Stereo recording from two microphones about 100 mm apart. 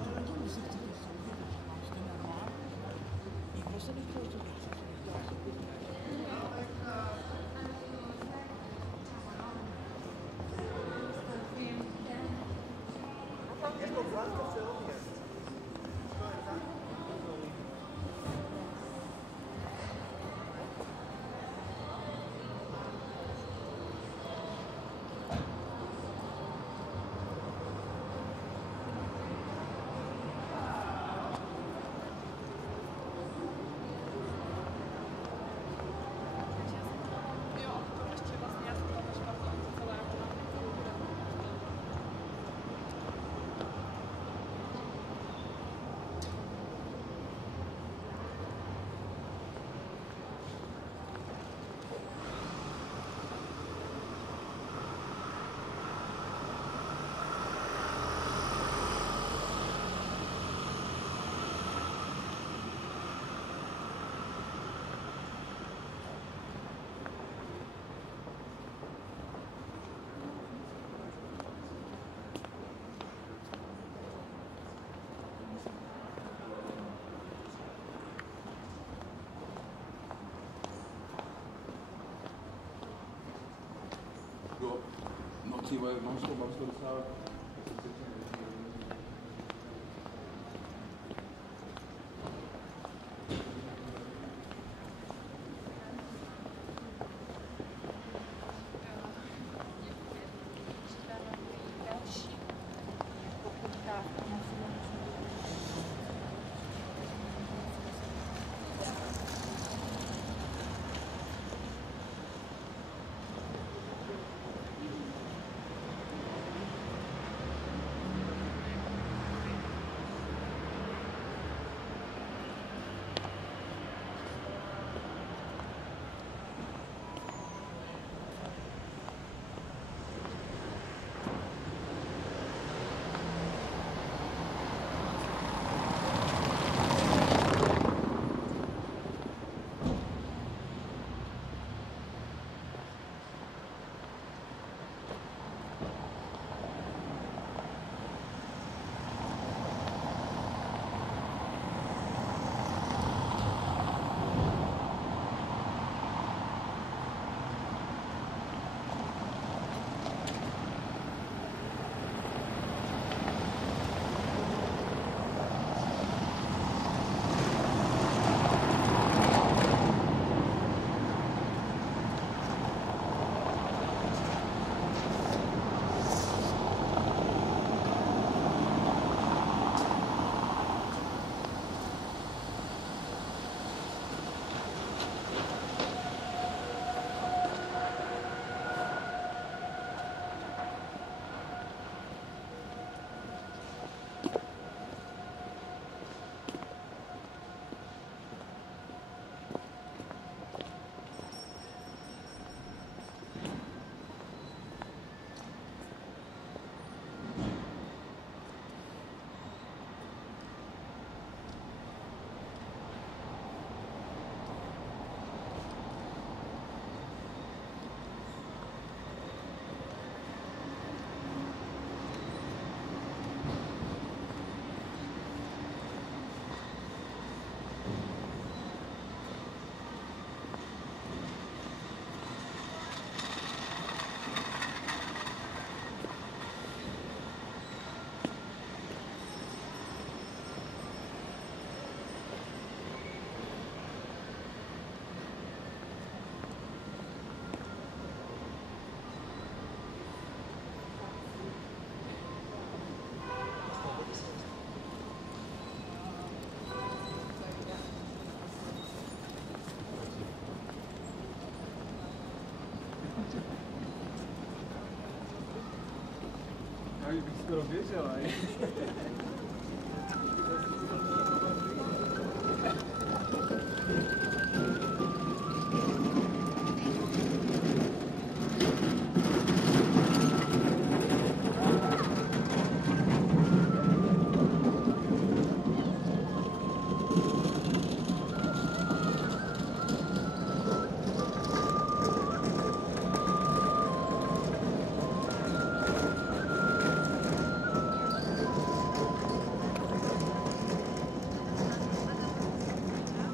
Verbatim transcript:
Один язык теперь что нормально. И просто не хочет учиться. Esto blanco se odia. Nocí, mám to, mám to docela... Já bych skoro věřila, je.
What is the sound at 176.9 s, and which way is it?
Vehicle, 60° right (ahead or behind).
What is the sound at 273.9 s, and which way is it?
Rain, 15° left (ahead or behind).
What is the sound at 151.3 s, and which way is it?
Vehicle, 15° right (ahead or behind).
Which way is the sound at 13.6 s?
25° right (ahead or behind).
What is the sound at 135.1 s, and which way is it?
Vehicle, 15° right (ahead or behind).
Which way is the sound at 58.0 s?
40° right (ahead or behind).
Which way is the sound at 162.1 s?
15° left (ahead or behind).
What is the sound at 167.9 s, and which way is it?
Vehicle, 5° left (ahead or behind).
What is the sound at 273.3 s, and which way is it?
Music, 45° right (ahead or behind).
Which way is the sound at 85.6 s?
65° right (ahead or behind).